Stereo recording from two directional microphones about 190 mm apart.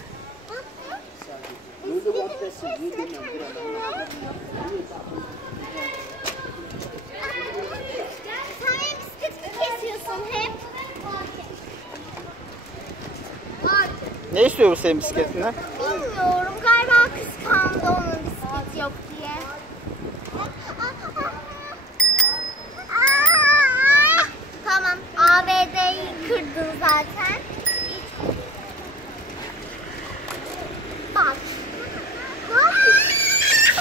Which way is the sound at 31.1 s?
15° right (ahead or behind).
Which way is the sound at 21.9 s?
Centre (ahead or behind).